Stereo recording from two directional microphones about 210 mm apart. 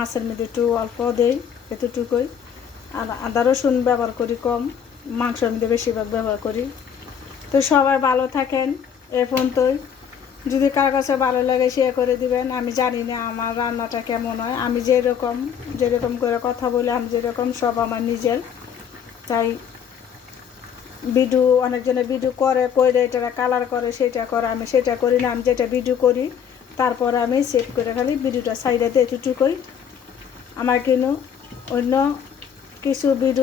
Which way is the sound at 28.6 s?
15° left (ahead or behind).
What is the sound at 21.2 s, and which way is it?
Speech, 15° left (ahead or behind).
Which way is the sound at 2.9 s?
15° left (ahead or behind).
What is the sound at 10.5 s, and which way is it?
A woman's voice, 15° left (ahead or behind).